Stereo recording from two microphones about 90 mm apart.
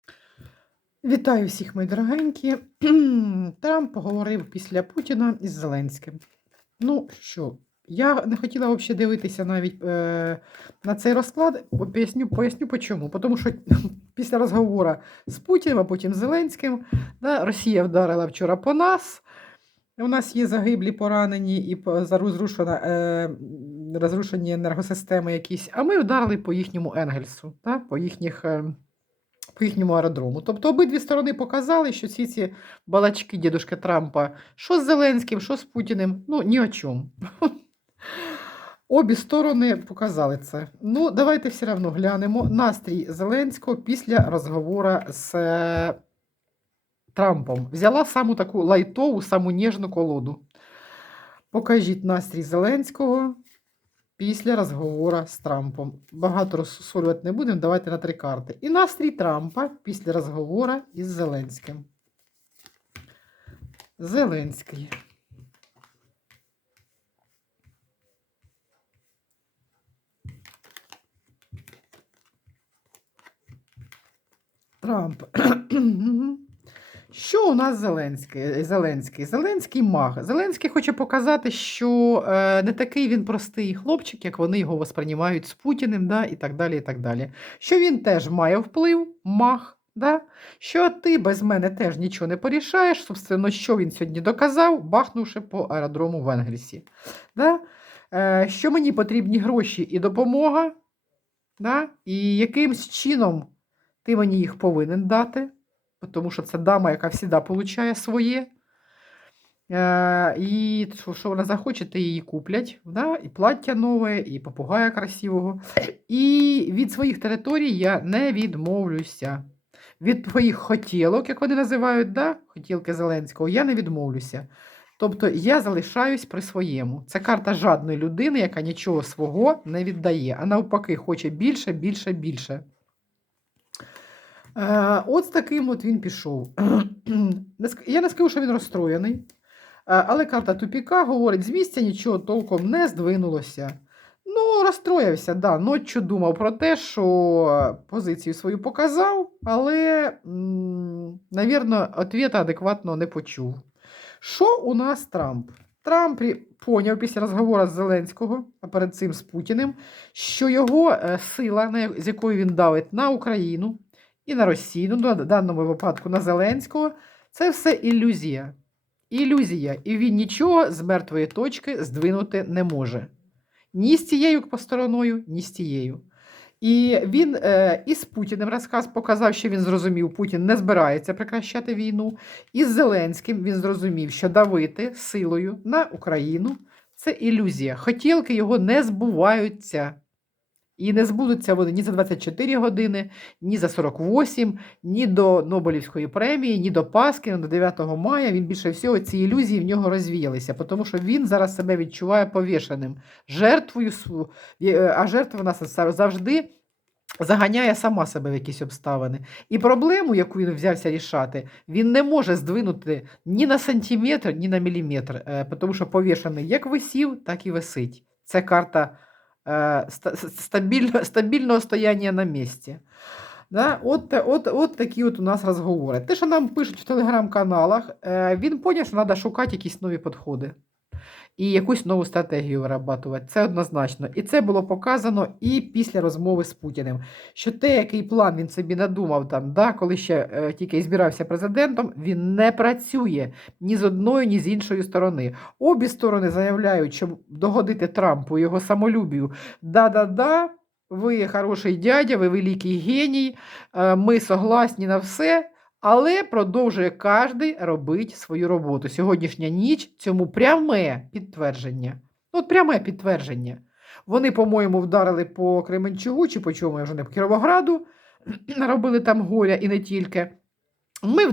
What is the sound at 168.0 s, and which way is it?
Speech, 10° left (ahead or behind).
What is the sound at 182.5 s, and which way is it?
A woman's voice, 40° left (ahead or behind).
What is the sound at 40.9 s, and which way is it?
Speech, 55° left (ahead or behind).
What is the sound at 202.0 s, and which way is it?
Speech, 5° left (ahead or behind).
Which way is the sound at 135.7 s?
40° left (ahead or behind).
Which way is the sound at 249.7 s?
25° left (ahead or behind).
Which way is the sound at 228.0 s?
25° left (ahead or behind).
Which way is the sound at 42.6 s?
35° left (ahead or behind).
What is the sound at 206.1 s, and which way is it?
Speech, 5° left (ahead or behind).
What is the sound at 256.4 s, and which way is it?
Speech, 10° right (ahead or behind).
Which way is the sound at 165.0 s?
20° left (ahead or behind).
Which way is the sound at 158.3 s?
40° left (ahead or behind).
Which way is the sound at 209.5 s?
30° left (ahead or behind).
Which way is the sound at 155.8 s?
35° left (ahead or behind).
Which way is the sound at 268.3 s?
15° left (ahead or behind).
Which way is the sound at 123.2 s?
30° left (ahead or behind).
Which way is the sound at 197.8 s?
50° left (ahead or behind).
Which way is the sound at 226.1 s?
55° left (ahead or behind).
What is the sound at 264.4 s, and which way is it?
Speech, 35° left (ahead or behind).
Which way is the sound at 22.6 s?
40° left (ahead or behind).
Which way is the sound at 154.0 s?
65° left (ahead or behind).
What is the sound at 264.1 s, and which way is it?
A woman's voice, 20° left (ahead or behind).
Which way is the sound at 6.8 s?
65° left (ahead or behind).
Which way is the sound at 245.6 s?
30° left (ahead or behind).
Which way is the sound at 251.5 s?
Centre (ahead or behind).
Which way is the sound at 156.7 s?
60° left (ahead or behind).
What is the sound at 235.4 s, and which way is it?
Speech, 45° left (ahead or behind).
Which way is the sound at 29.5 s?
45° left (ahead or behind).